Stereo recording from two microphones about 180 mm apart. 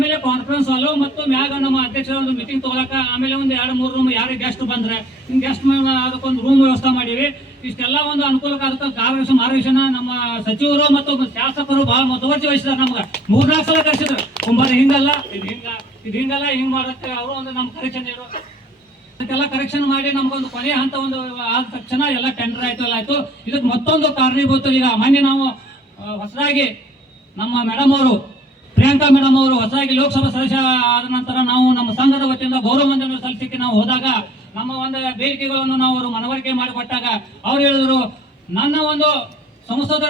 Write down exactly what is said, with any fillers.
ಆಮೇಲೆ conference hello ಮತ್ತು ಮ್ಯಾಗ ನಮ್ಮ ಅಧ್ಯಕ್ಷರ ಒಂದು ಮೀಟಿಂಗ್ ತಗೊಳಕ ಆಮೇಲೆ ಒಂದು ಎರಡು ಮೂರು ರೂಮ್ ಯಾರು ಗೆಸ್ಟ್ ಬಂದ್ರೆ ಗೆಸ್ಟ್ ಅದಕ್ಕೊಂದು ರೂಮ್ ವ್ಯವಸ್ಥೆ ಮಾಡಿವಿ. ಇಷ್ಟೆಲ್ಲ ಒಂದು ಅನುಕೂಲಕ್ಕೆ ಅದಕ್ಕೆ ಮಾರ್ಗದರ್ಶನ ನಮ್ಮ ಸಚಿವರು ಮತ್ತು ಶಾಸಕರು ಬಹಳ ಮುತುವರ್ಜಿ ವಹಿಸಿದಾರೆ. ನಮ್ಗೆ ಮೂರ್ನಾಲ್ಕು ಸಲ ಕರೆಸಿದ್ರು. ಒಂಬತ್ತು ಹಿಂಗಲ್ಲ ಇದು ಹಿಂಗ ಇದು ಹಿಂಗಲ್ಲ ಹಿಂಗ್ ಮಾಡುತ್ತೆ ಅವರು ಒಂದು ನಮ್ಮ ಕರೆಕ್ಷನ್ ಇರು ಅದಕ್ಕೆಲ್ಲ ಕರೆಕ್ಷನ್ ಮಾಡಿ ನಮ್ಗೊಂದು ಕೊನೆಯ ಹಂತ ಒಂದು ಆದ ತಕ್ಷಣ ಎಲ್ಲ ಟೆಂಡರ್ ಆಯ್ತು ಎಲ್ಲ ಆಯ್ತು. ಇದಕ್ಕೆ ಮತ್ತೊಂದು ಕಾರಣೀಭೂತ ಈಗ ಮೊನ್ನೆ ನಾವು ಹೊಸದಾಗಿ ನಮ್ಮ ಮೇಡಮ್ ಅವರು ಪ್ರಿಯಾಂಕಾ ಮೇಡಮ್ ಅವರು ಹೊಸದಾಗಿ ಲೋಕಸಭಾ ಸದಸ್ಯ ಆದ ನಂತರ ನಾವು ನಮ್ಮ ಸಂಘದ ವತಿಯಿಂದ ಗೌರವ ವಂದನೆ ಸಲ್ಲಿಸಲಿಕ್ಕೆ ನಾವು ಹೋದಾಗ ನಮ್ಮ ಒಂದು ಬೇಡಿಕೆಗಳನ್ನು ನಾವು ಅವರು ಮನವರಿಕೆ ಮಾಡಿಕೊಟ್ಟಾಗ ಅವ್ರು ಹೇಳಿದ್ರು ನನ್ನ ಒಂದು ಸಂಸದ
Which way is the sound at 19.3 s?
80° left.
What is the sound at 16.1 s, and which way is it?
A man's voice, 70° left (ahead or behind).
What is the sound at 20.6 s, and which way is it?
A man's voice, 70° left (ahead or behind).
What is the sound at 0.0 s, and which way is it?
A man's voice, 70° left (ahead or behind).